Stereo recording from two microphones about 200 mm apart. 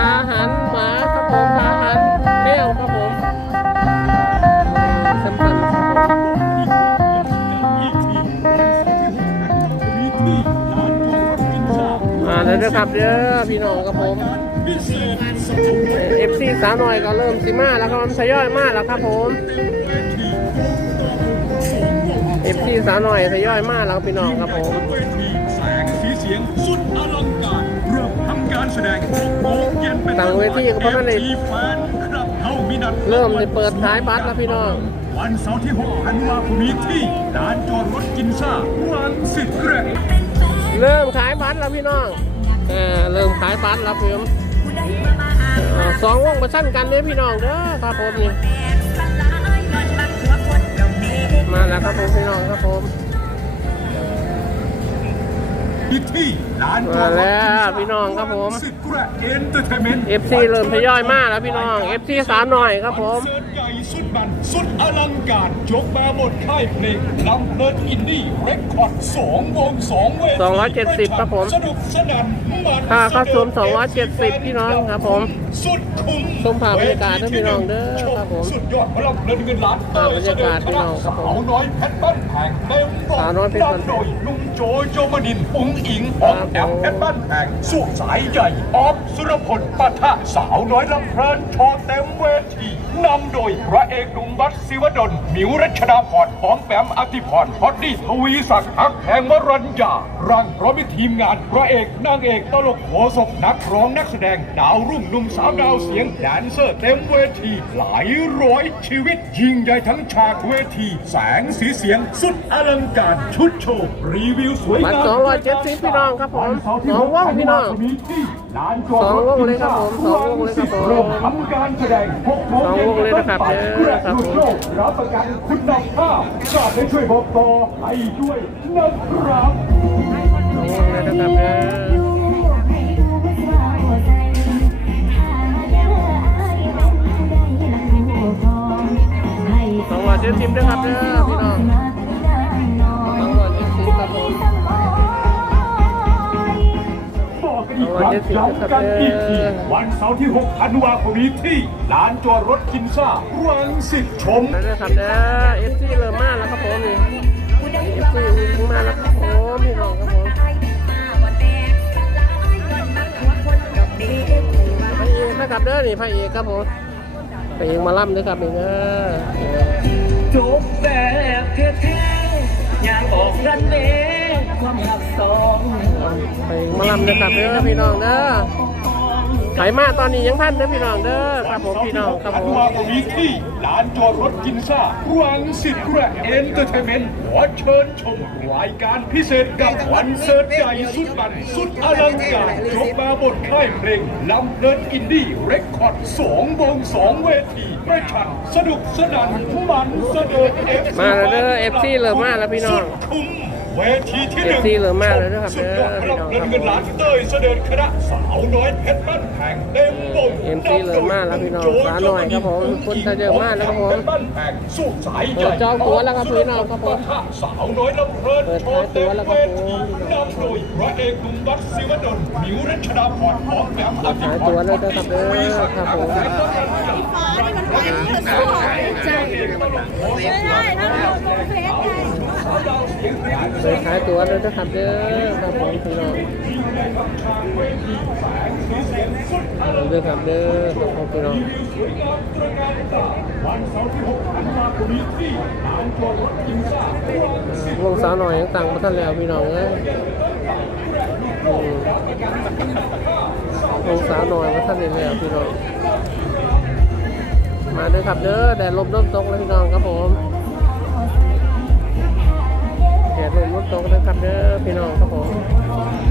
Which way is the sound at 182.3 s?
35° left (ahead or behind).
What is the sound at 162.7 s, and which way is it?
Music, 50° left (ahead or behind).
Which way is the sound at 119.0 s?
15° left (ahead or behind).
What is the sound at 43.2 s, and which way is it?
Speech, 25° left (ahead or behind).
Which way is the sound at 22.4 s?
15° left (ahead or behind).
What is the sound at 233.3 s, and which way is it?
Speech, 55° left (ahead or behind).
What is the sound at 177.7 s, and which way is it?
Speech, 15° left (ahead or behind).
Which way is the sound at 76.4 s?
25° left (ahead or behind).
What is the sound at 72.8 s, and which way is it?
A man's voice, 10° right (ahead or behind).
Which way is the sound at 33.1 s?
20° left (ahead or behind).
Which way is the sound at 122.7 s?
10° left (ahead or behind).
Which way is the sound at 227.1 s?
40° right (ahead or behind).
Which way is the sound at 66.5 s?
35° left (ahead or behind).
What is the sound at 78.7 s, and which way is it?
Speech, 40° left (ahead or behind).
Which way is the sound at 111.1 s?
45° left (ahead or behind).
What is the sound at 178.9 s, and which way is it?
Music, 45° left (ahead or behind).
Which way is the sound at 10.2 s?
35° left (ahead or behind).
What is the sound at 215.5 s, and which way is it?
Speech, 25° left (ahead or behind).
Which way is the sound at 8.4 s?
45° left (ahead or behind).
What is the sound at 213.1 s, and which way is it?
Speech, 20° left (ahead or behind).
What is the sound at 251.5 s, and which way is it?
Speech, 55° left (ahead or behind).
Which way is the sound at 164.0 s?
50° left (ahead or behind).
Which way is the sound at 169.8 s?
50° left (ahead or behind).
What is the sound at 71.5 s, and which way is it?
Speech, 30° left (ahead or behind).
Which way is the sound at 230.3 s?
55° left (ahead or behind).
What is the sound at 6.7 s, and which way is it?
Music, 20° left (ahead or behind).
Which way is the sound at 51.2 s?
10° left (ahead or behind).